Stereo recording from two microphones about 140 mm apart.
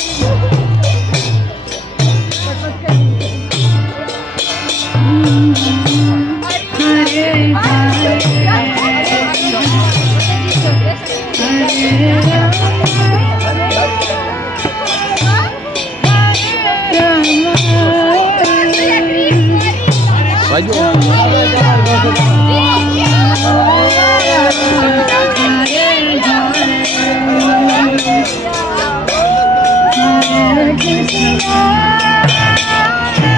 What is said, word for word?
Baju.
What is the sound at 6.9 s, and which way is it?
Music, 10° left (ahead or behind).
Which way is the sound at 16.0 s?
35° left (ahead or behind).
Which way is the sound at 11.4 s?
5° right (ahead or behind).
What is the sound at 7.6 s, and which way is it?
Music, 25° left (ahead or behind).